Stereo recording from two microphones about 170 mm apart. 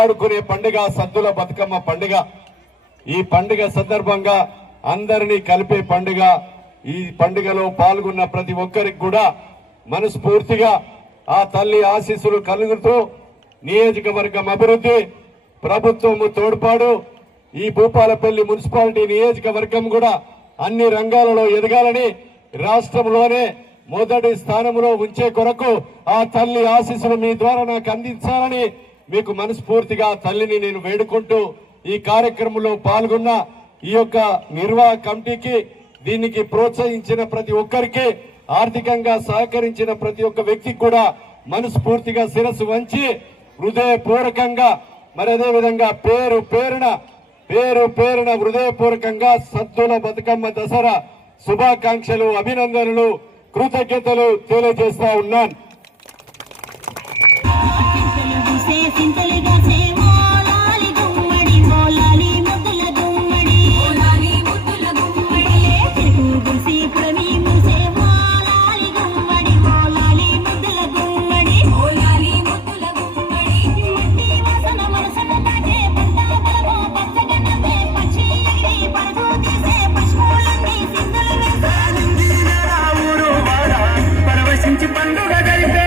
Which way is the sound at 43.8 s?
10° left (ahead or behind).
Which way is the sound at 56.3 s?
45° right (ahead or behind).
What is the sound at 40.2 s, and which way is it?
A man's voice, 30° left (ahead or behind).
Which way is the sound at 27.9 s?
30° left (ahead or behind).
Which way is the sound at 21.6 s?
30° left (ahead or behind).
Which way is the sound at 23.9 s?
30° left (ahead or behind).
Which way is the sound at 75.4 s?
25° right (ahead or behind).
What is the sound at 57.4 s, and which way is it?
Music, 30° right (ahead or behind).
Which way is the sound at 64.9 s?
30° right (ahead or behind).